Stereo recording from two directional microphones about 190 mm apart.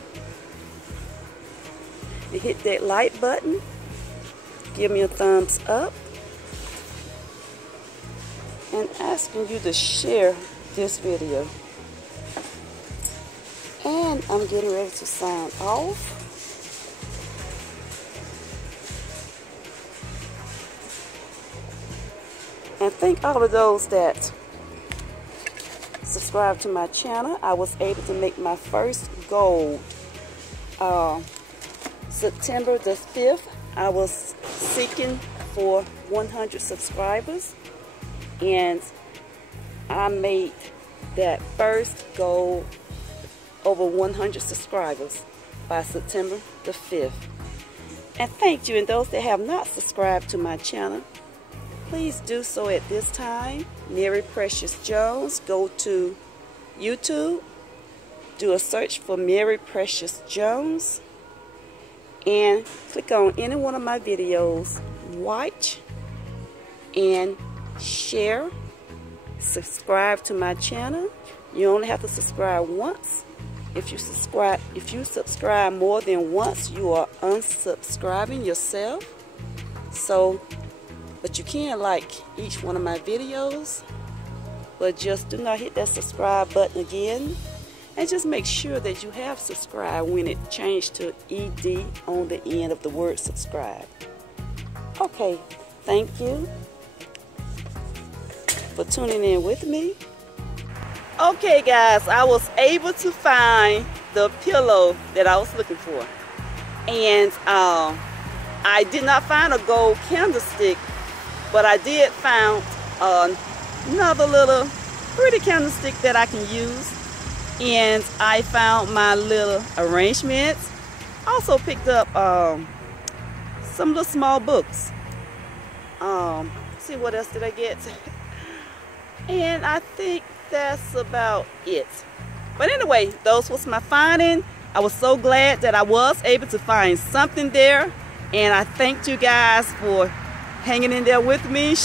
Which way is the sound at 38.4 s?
10° left (ahead or behind).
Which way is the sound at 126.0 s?
Centre (ahead or behind).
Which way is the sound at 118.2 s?
Centre (ahead or behind).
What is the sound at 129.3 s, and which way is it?
Speech, centre (ahead or behind).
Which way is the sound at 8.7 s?
5° left (ahead or behind).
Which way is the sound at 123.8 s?
Centre (ahead or behind).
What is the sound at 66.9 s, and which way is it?
Speech, centre (ahead or behind).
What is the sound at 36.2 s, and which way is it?
A woman's voice, 15° left (ahead or behind).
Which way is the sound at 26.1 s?
10° left (ahead or behind).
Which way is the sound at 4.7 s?
10° left (ahead or behind).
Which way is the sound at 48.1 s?
5° left (ahead or behind).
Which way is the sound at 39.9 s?
10° left (ahead or behind).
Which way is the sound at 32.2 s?
20° left (ahead or behind).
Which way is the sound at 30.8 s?
15° left (ahead or behind).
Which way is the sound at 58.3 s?
Centre (ahead or behind).